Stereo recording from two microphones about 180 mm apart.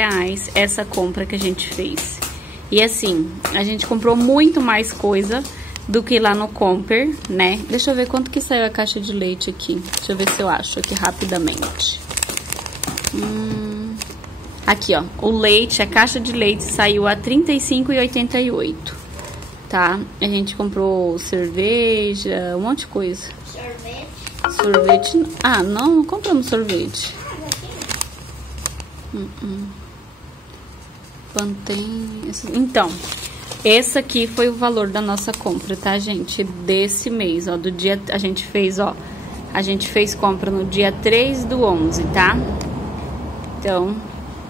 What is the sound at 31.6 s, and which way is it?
A woman's voice, 20° right (ahead or behind).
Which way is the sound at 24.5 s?
25° right (ahead or behind).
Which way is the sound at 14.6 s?
15° right (ahead or behind).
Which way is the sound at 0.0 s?
10° right (ahead or behind).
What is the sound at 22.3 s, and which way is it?
A woman's voice, 20° right (ahead or behind).